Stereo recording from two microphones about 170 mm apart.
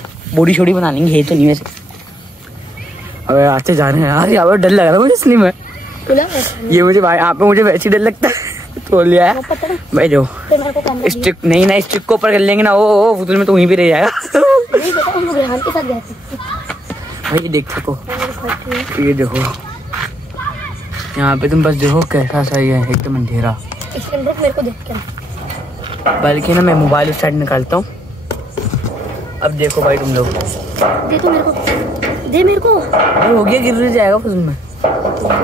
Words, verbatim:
Body छोड़ी बना लेंगे, है तो नहीं वैसे। अबे आज से जाने यार, यहाँ पर डर लग रहा है मुझे इसलिए मैं ये मुझे भाई यहाँ पे मुझे वैसे डर लगता है तो लिया है भाई। जो स्टिक नहीं ना, स्टिक को ऊपर कर लेंगे ना वो फुतुल में तो वहीं पे रह जाएगा। भाई ये देख सको, ये देखो यहाँ पे तुम बस देखो कैसा सही है, एकदम अंधेरा। मेरे को देख के बल्कि ना मैं मोबाइल उस साइड निकालता हूँ। अब देखो भाई तुम लोग, दे तो मेरे को, दे मेरे को, हो गया गिर जाएगा फुतुल में।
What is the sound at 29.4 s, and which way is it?
Speech, 10° right (ahead or behind).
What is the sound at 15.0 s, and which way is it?
Speech, 25° left (ahead or behind).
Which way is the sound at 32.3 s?
85° right.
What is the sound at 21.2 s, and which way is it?
Speech, 5° right (ahead or behind).